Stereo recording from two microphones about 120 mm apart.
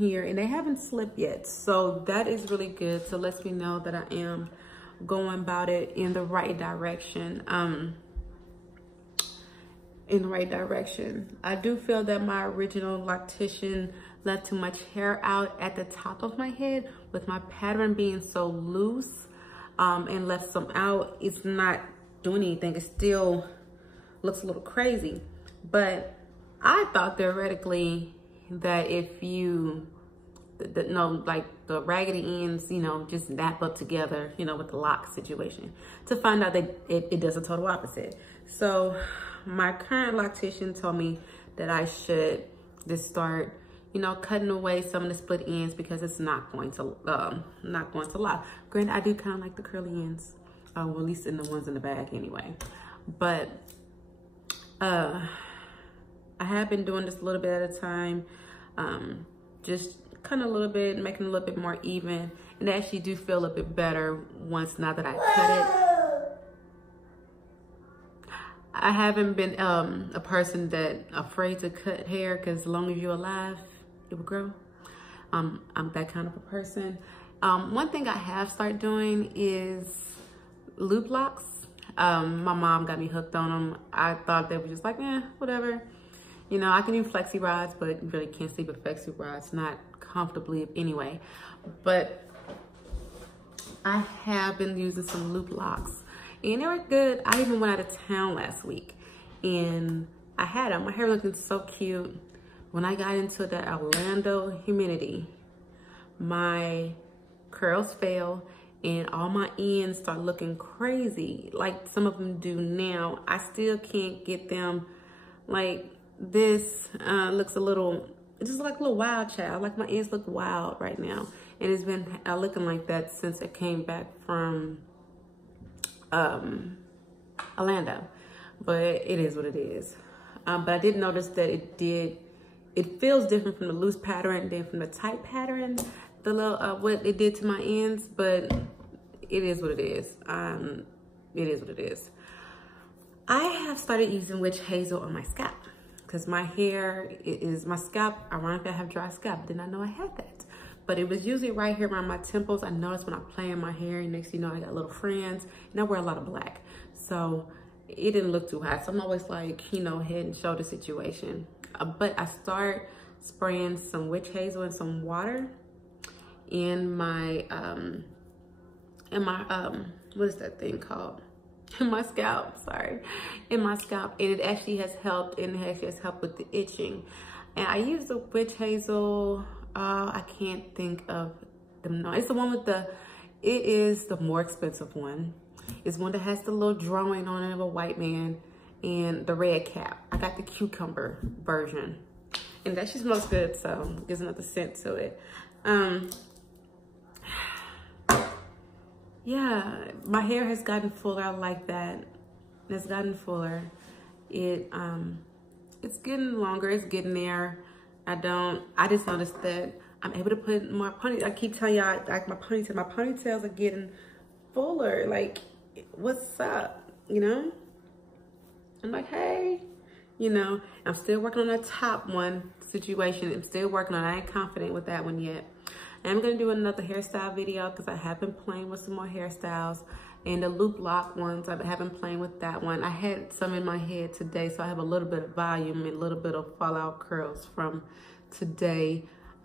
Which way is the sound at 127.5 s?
15° right (ahead or behind).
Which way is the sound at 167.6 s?
5° right (ahead or behind).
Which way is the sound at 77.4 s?
10° right (ahead or behind).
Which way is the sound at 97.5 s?
15° right (ahead or behind).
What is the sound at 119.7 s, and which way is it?
Speech, 15° right (ahead or behind).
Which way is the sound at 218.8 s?
5° right (ahead or behind).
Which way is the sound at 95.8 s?
15° right (ahead or behind).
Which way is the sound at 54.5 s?
15° right (ahead or behind).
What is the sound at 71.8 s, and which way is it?
A woman's voice, 10° right (ahead or behind).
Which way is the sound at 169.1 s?
5° right (ahead or behind).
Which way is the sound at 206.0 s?
10° right (ahead or behind).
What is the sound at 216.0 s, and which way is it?
Speech, 10° right (ahead or behind).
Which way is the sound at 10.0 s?
20° right (ahead or behind).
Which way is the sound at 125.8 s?
15° right (ahead or behind).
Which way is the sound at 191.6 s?
15° right (ahead or behind).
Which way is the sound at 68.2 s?
15° right (ahead or behind).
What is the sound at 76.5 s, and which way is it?
A woman's voice, 25° right (ahead or behind).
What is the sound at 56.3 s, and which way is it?
Speech, 15° right (ahead or behind).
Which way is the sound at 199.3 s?
15° right (ahead or behind).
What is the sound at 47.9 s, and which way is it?
Speech, 10° right (ahead or behind).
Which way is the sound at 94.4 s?
10° right (ahead or behind).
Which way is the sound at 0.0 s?
15° right (ahead or behind).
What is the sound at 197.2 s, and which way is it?
Gasp, 15° right (ahead or behind).